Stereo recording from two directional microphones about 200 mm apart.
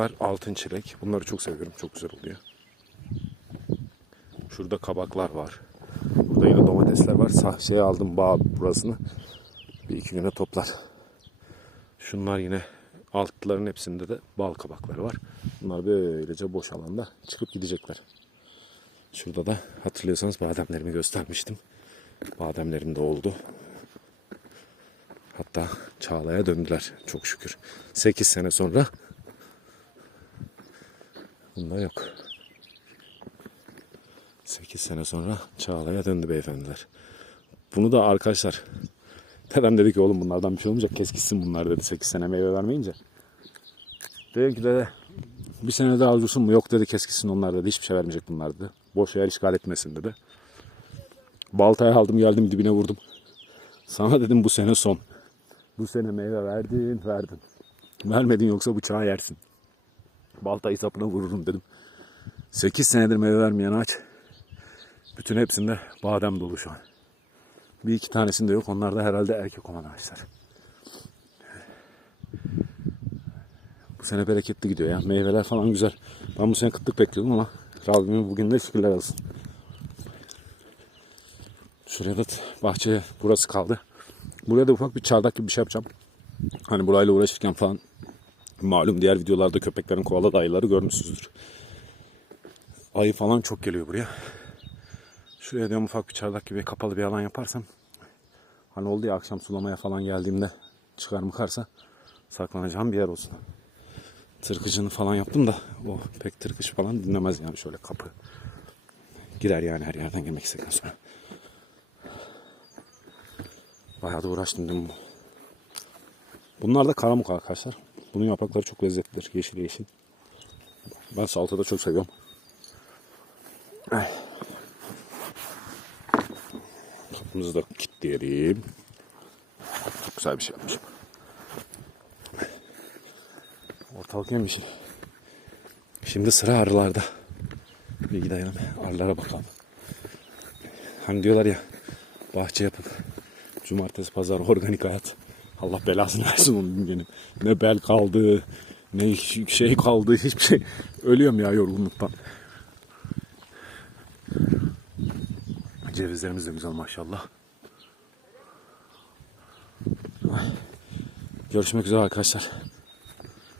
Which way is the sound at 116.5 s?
35° left (ahead or behind).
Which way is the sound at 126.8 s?
35° left (ahead or behind).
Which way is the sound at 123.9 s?
20° left (ahead or behind).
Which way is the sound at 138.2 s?
40° left (ahead or behind).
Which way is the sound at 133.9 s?
10° left (ahead or behind).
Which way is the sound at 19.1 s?
35° left (ahead or behind).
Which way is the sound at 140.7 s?
35° left (ahead or behind).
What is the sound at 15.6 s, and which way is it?
Speech, 20° left (ahead or behind).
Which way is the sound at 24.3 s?
55° right (ahead or behind).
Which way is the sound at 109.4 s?
35° left (ahead or behind).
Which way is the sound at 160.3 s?
25° left (ahead or behind).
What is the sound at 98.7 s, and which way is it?
Speech, 15° left (ahead or behind).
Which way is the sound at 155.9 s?
20° left (ahead or behind).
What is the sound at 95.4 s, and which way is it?
Speech, 5° left (ahead or behind).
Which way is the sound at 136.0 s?
40° left (ahead or behind).